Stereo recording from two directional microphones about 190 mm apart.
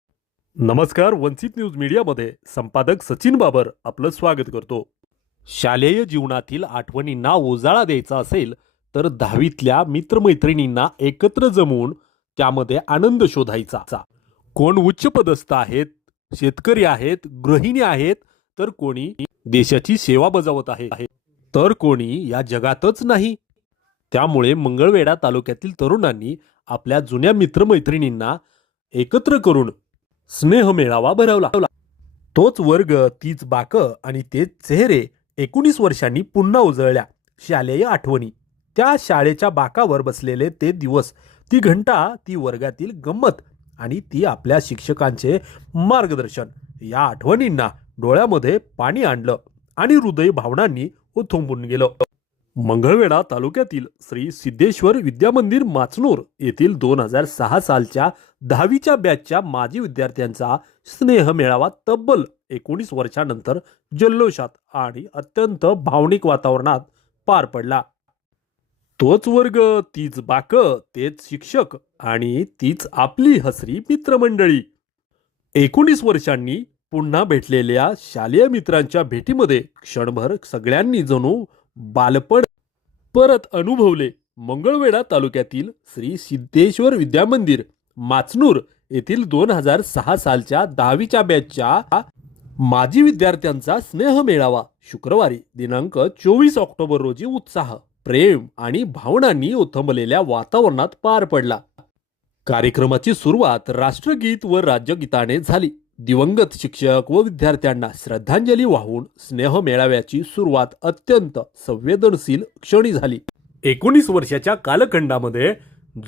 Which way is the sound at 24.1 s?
30° left (ahead or behind).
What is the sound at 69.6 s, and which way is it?
Speech, 35° left (ahead or behind).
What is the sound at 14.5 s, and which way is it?
Speech, 50° left (ahead or behind).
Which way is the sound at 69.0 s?
35° left (ahead or behind).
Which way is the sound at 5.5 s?
45° left (ahead or behind).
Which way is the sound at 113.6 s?
15° left (ahead or behind).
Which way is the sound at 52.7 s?
30° left (ahead or behind).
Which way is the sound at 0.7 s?
35° left (ahead or behind).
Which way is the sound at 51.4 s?
20° left (ahead or behind).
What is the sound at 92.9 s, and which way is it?
Speech, 30° left (ahead or behind).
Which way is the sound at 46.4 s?
30° left (ahead or behind).